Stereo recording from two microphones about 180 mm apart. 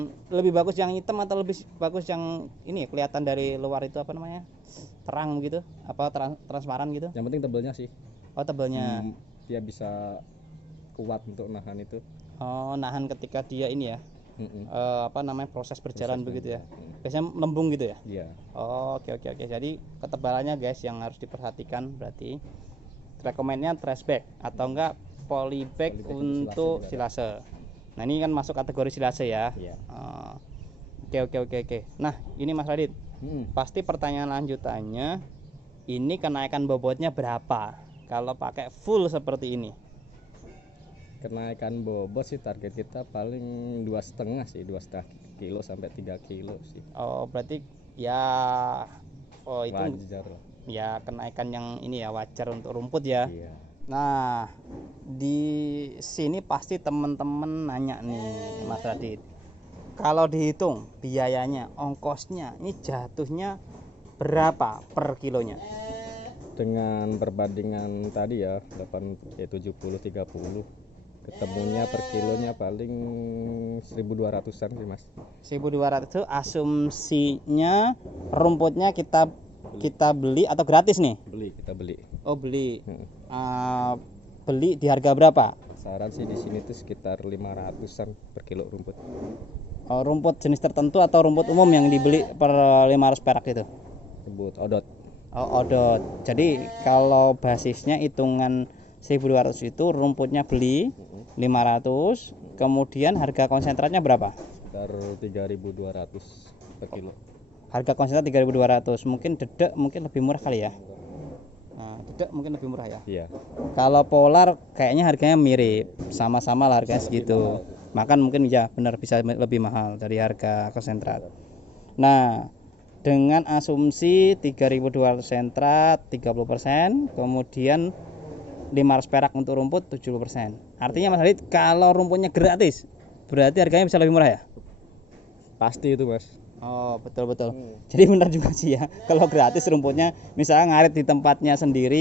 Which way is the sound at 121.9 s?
35° left (ahead or behind).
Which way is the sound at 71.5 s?
55° left (ahead or behind).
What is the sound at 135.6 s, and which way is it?
Speech, 75° left (ahead or behind).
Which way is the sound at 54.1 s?
10° left (ahead or behind).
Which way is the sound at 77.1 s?
25° left (ahead or behind).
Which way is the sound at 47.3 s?
15° right (ahead or behind).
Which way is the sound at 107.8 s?
35° left (ahead or behind).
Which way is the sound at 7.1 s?
75° left (ahead or behind).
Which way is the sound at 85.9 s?
60° left (ahead or behind).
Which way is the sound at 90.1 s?
40° left (ahead or behind).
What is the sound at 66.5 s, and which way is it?
Speech, 60° left (ahead or behind).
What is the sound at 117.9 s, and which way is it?
Speech, 50° left (ahead or behind).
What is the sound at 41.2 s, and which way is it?
Speech, 65° left (ahead or behind).